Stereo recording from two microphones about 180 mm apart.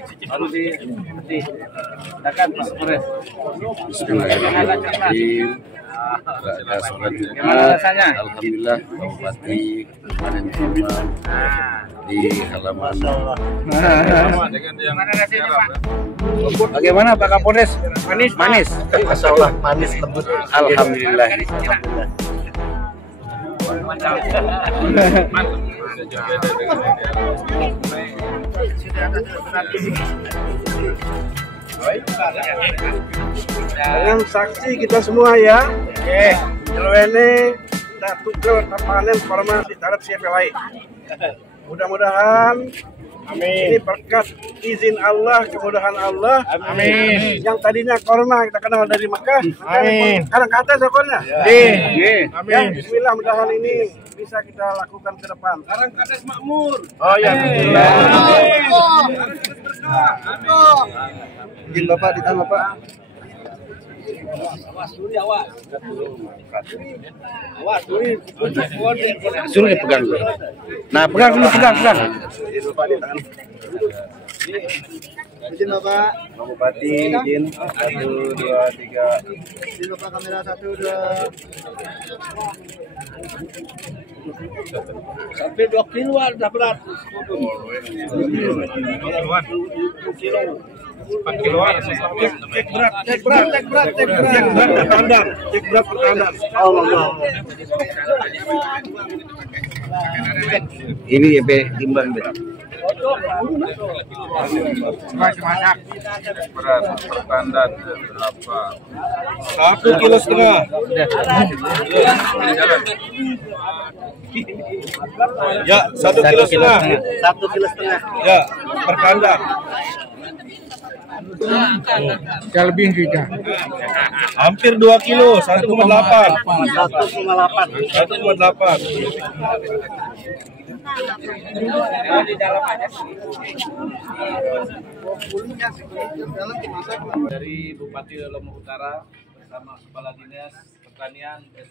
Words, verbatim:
Baru di di dakan Polres. Bismillahirrahmanirrahim. Pada sholat Jumat, alhamdulillah Bupati Kabupaten Jombang di halaman. Bagaimana Pak Kapolres? Manis, manis. Masya Allah, manis lembut. Alhamdulillah. Dengan saksi kita semua ya. Oke. Jelwene tukel panen formasi tarap siapa lain. Mudah-mudahan amin. Ini berkat izin Allah, kemudahan Allah. Amin. Yang tadinya korma kita kenal dari Mekah. Amin. Sekarang kata sokornya. Amin. Amin. Bismillah, mudah-mudahan ini bisa kita lakukan ke depan. Sekarang kata makmur. Oh ya. Izin Bapak ditahan Bapak. Awas suri awas. Awas suri. Suri pegang dulu. Nah pegang dulu pegang pegang. Izin Bapak ditahan. Izin Bapak. Pak Bupati izin. Satu dua tiga. Izin Bapak kamera satu dua. Sampai dua kilo ada berat. Kilo. empat kiloan cek berat cek berat cek berat cek berat cek berat pertandang cek berat pertandang. Allah. Ini E B timbang berat. Sebanyak berat pertandang berapa? Satu kilo setengah. Ya satu kilo setengah. Satu kilo setengah. Ya pertandang. Ya lebih juga. Hampir dua kilo, satu koma delapan. satu koma delapan. satu koma delapan. Dari Bupati Lombok Utara bersama Kepala Dinas Pertanian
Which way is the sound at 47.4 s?
5° left (ahead or behind).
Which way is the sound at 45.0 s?
20° left (ahead or behind).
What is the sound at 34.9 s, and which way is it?
Speech, centre (ahead or behind).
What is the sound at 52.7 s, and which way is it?
A man's voice, 10° left (ahead or behind).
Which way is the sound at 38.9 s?
15° left (ahead or behind).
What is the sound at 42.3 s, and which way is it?
Speech, 10° left (ahead or behind).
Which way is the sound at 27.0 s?
Centre (ahead or behind).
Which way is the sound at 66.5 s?
30° right (ahead or behind).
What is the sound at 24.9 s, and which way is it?
Speech, 45° left (ahead or behind).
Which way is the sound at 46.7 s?
5° right (ahead or behind).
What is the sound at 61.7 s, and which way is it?
Speech, 35° right (ahead or behind).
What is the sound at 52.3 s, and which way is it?
Speech, 5° right (ahead or behind).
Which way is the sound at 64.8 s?
45° left (ahead or behind).